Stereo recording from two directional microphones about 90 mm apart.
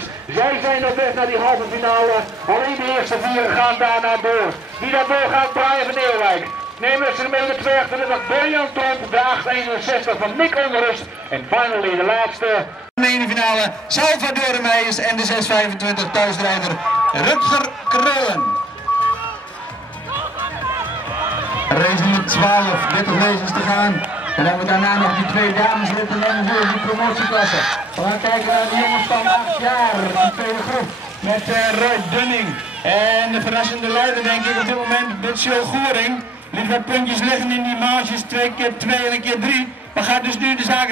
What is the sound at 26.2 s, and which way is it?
Speech, 5° right (ahead or behind).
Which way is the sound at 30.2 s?
20° right (ahead or behind).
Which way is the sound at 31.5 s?
25° right (ahead or behind).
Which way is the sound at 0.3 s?
25° right (ahead or behind).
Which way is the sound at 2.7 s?
15° right (ahead or behind).